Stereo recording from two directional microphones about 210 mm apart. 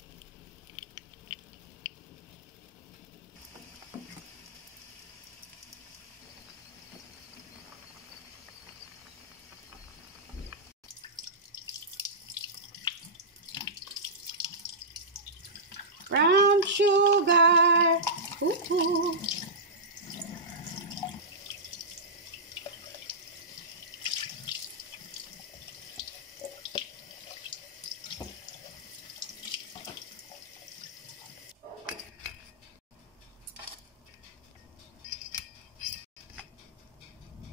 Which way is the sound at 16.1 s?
55° right (ahead or behind).